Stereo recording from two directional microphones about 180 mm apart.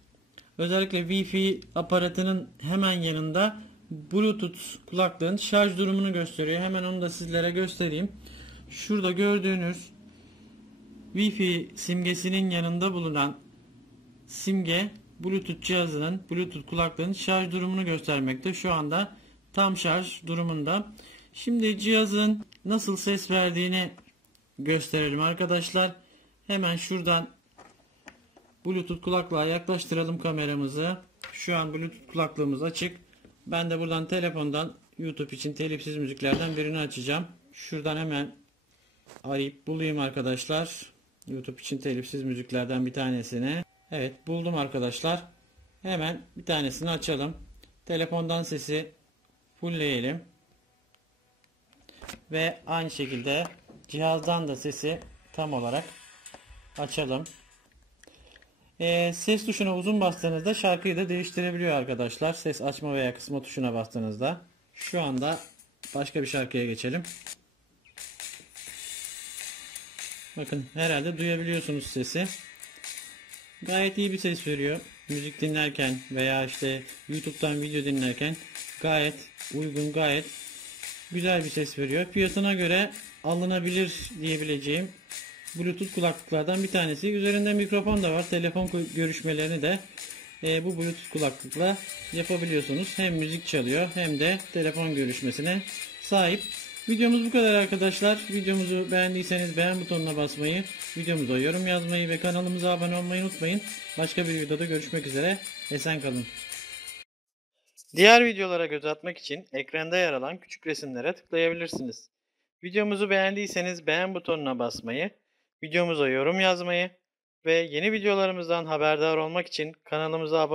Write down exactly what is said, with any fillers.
Özellikle Wi-Fi aparatının hemen yanında Bluetooth kulaklığın şarj durumunu gösteriyor. Hemen onu da sizlere göstereyim. Şurada gördüğünüz Wi-Fi simgesinin yanında bulunan simge Bluetooth cihazının, Bluetooth kulaklığın şarj durumunu göstermekte. Şu anda tam şarj durumunda. Şimdi cihazın nasıl ses verdiğini gösterelim arkadaşlar. Hemen şuradan Bluetooth kulaklığa yaklaştıralım kameramızı. Şu an Bluetooth kulaklığımız açık. Ben de buradan telefondan YouTube için telifsiz müziklerden birini açacağım. Şuradan hemen arayıp bulayım arkadaşlar. YouTube için telifsiz müziklerden bir tanesini. Evet, buldum arkadaşlar. Hemen bir tanesini açalım. Telefondan sesi fullleyelim. Ve aynı şekilde cihazdan da sesi tam olarak açalım. Ee, ses tuşuna uzun bastığınızda şarkıyı da değiştirebiliyor arkadaşlar. Ses açma veya kısma tuşuna bastığınızda. Şu anda başka bir şarkıya geçelim. Bakın, herhalde duyabiliyorsunuz sesi. Gayet iyi bir ses veriyor. Müzik dinlerken veya işte YouTube'dan video dinlerken gayet uygun, gayet güzel bir ses veriyor. Fiyatına göre alınabilir diyebileceğim Bluetooth kulaklıklardan bir tanesi. Üzerinde mikrofon da var. Telefon görüşmelerini de e, bu Bluetooth kulaklıkla yapabiliyorsunuz. Hem müzik çalıyor hem de telefon görüşmesine sahip. Videomuz bu kadar arkadaşlar. Videomuzu beğendiyseniz beğen butonuna basmayı, videomuza yorum yazmayı ve kanalımıza abone olmayı unutmayın. Başka bir videoda görüşmek üzere. Esen kalın. Diğer videolara göz atmak için ekranda yer alan küçük resimlere tıklayabilirsiniz. Videomuzu beğendiyseniz beğen butonuna basmayı, videomuza yorum yazmayı ve yeni videolarımızdan haberdar olmak için kanalımıza abone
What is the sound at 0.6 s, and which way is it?
Speech, 40° right (ahead or behind).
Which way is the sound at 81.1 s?
45° right (ahead or behind).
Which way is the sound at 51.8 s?
40° right (ahead or behind).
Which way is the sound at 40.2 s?
40° right (ahead or behind).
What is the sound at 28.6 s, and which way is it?
A man's voice, 40° right (ahead or behind).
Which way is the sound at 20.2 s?
40° right (ahead or behind).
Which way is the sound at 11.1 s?
40° right (ahead or behind).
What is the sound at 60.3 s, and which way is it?
Speech, 50° right (ahead or behind).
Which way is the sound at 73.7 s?
45° right (ahead or behind).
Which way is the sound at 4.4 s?
40° right (ahead or behind).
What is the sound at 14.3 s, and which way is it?
Speech, 35° right (ahead or behind).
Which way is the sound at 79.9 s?
35° right (ahead or behind).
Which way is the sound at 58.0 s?
50° right (ahead or behind).